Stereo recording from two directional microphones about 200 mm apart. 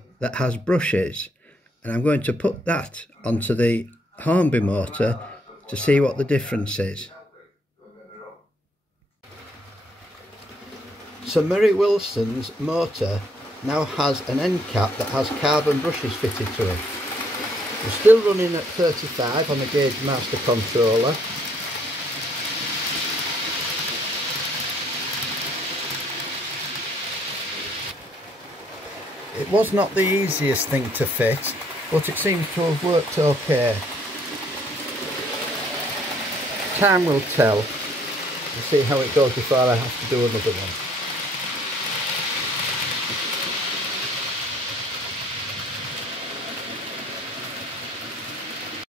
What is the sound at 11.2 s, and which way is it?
Speech, 5° right (ahead or behind).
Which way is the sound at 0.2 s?
5° left (ahead or behind).